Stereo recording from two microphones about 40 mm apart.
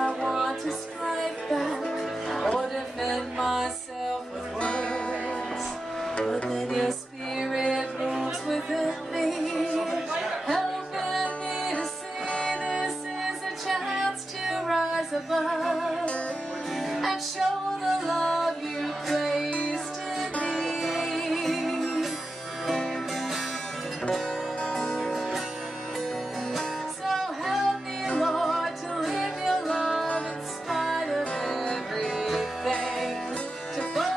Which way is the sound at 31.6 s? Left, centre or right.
Centre.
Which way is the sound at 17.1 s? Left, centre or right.
Centre.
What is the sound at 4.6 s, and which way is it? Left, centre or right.
Music, left.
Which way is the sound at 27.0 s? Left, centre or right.
Centre.